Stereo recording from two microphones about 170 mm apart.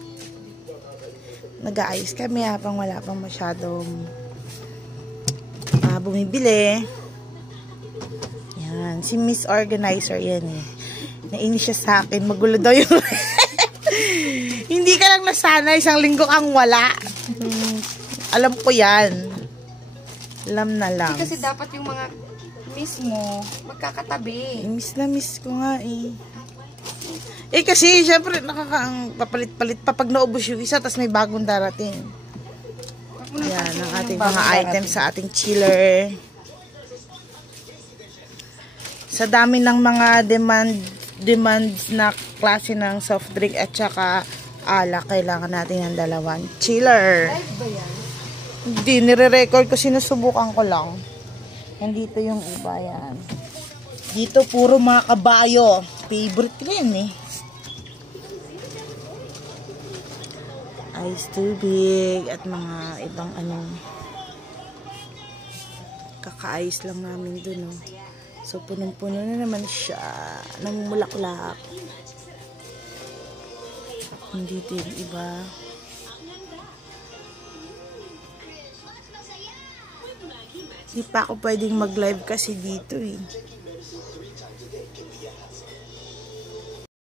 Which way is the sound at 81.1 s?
15° right (ahead or behind).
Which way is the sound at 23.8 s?
10° left (ahead or behind).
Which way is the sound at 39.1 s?
5° left (ahead or behind).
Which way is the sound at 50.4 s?
25° left (ahead or behind).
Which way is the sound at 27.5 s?
Centre (ahead or behind).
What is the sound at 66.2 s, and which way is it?
A woman's voice, 10° right (ahead or behind).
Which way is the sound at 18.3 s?
5° left (ahead or behind).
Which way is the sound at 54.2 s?
30° left (ahead or behind).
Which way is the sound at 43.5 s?
Centre (ahead or behind).